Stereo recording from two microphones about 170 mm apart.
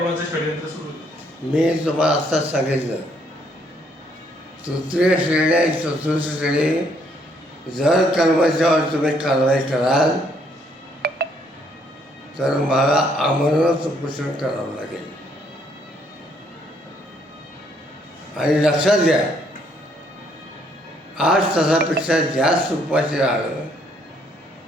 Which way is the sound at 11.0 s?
70° right (ahead or behind).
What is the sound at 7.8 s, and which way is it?
A man's voice, 5° right (ahead or behind).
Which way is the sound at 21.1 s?
5° right (ahead or behind).